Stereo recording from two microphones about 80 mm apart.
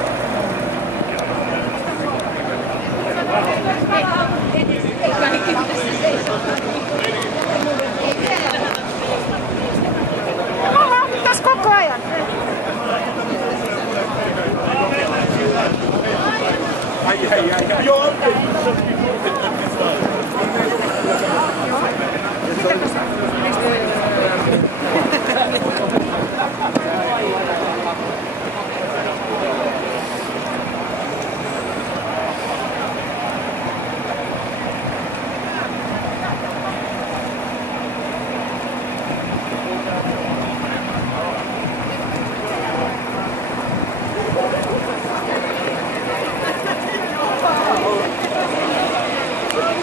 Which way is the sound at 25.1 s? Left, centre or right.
Right.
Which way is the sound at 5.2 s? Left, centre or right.
Left.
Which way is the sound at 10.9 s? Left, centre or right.
Left.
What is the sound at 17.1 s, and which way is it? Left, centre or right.
Speech, left.